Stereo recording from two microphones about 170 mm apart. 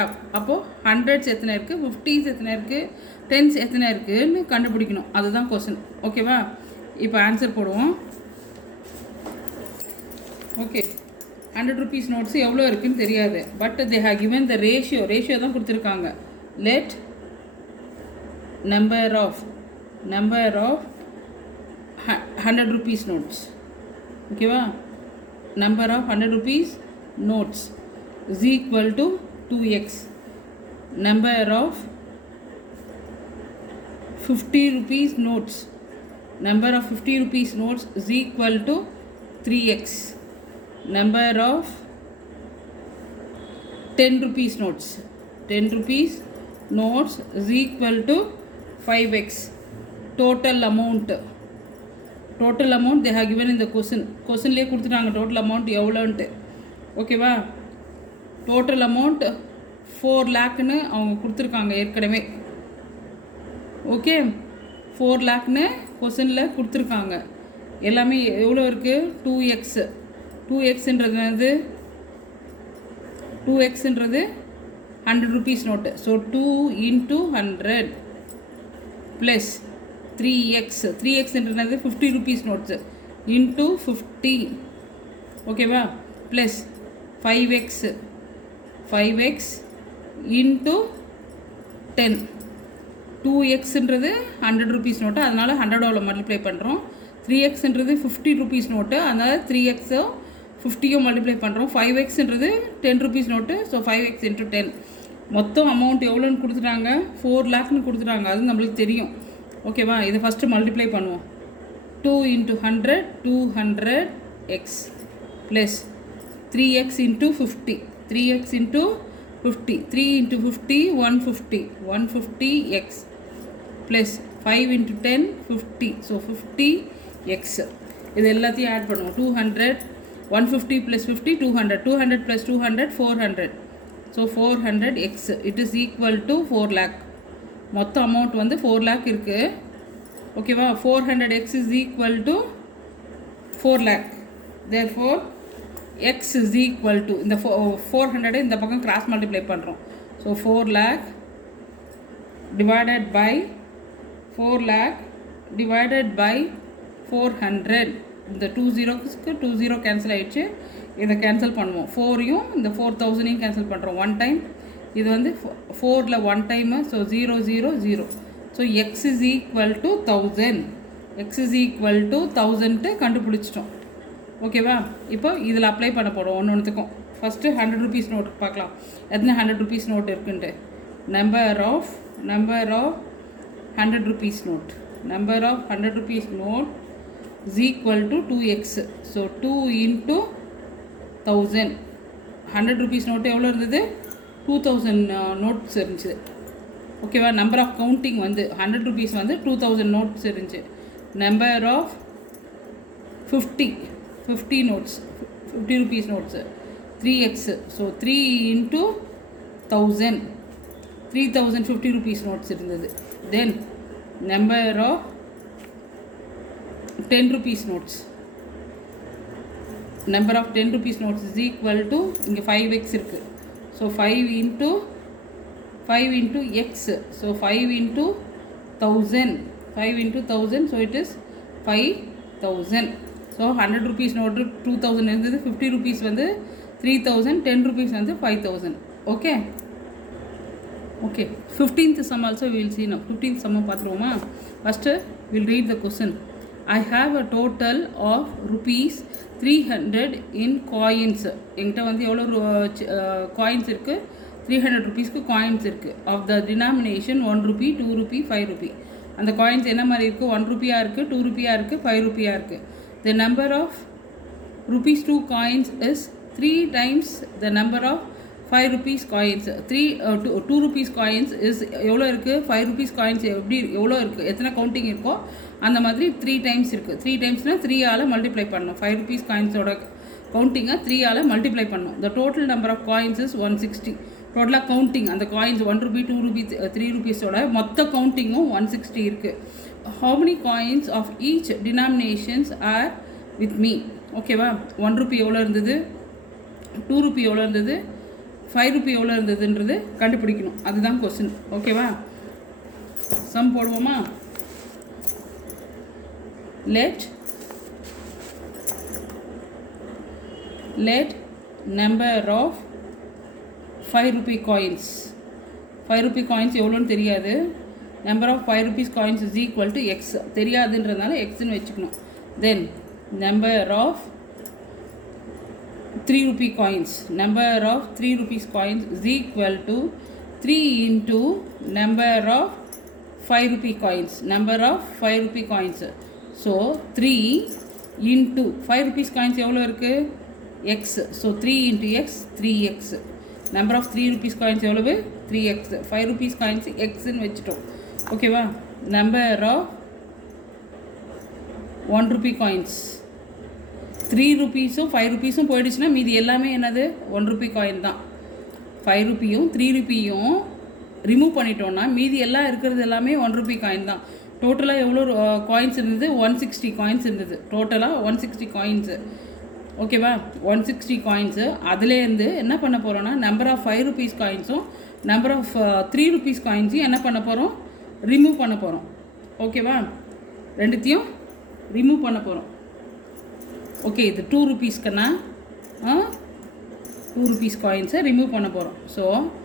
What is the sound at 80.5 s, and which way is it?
A woman's voice, 50° left (ahead or behind).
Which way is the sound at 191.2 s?
55° left (ahead or behind).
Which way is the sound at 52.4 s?
50° left (ahead or behind).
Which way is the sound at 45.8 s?
50° left (ahead or behind).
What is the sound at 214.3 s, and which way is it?
Speech, 55° left (ahead or behind).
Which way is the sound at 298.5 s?
60° left (ahead or behind).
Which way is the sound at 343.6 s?
55° left (ahead or behind).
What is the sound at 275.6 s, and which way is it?
Speech, 55° left (ahead or behind).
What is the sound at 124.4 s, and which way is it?
A woman's voice, 55° left (ahead or behind).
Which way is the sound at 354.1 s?
55° left (ahead or behind).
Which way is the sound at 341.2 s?
55° left (ahead or behind).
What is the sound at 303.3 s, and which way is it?
A woman's voice, 60° left (ahead or behind).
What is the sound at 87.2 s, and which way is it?
A woman's voice, 50° left (ahead or behind).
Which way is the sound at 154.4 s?
70° left (ahead or behind).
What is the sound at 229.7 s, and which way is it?
A woman's voice, 55° left (ahead or behind).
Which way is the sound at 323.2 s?
50° left (ahead or behind).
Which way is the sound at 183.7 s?
60° left (ahead or behind).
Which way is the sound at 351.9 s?
50° left (ahead or behind).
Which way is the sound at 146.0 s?
60° left (ahead or behind).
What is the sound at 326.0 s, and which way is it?
Speech, 50° left (ahead or behind).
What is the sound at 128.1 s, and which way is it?
A woman's voice, 60° left (ahead or behind).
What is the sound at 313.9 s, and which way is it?
A woman's voice, 50° left (ahead or behind).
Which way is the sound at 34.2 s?
45° left (ahead or behind).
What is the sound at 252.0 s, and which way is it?
A woman's voice, 60° left (ahead or behind).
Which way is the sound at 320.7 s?
50° left (ahead or behind).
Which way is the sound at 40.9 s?
45° left (ahead or behind).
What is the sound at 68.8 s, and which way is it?
A woman's voice, 50° left (ahead or behind).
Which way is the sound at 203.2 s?
55° left (ahead or behind).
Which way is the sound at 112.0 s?
50° left (ahead or behind).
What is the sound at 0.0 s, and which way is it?
A woman's voice, 55° left (ahead or behind).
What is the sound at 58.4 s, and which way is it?
Speech, 50° left (ahead or behind).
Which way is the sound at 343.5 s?
55° left (ahead or behind).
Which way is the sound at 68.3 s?
50° left (ahead or behind).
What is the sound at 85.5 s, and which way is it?
A woman's voice, 50° left (ahead or behind).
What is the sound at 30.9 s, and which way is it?
Speech, 45° left (ahead or behind).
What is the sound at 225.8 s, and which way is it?
Speech, 55° left (ahead or behind).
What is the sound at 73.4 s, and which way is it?
A woman's voice, 50° left (ahead or behind).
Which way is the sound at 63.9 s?
50° left (ahead or behind).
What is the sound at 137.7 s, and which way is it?
Speech, 55° left (ahead or behind).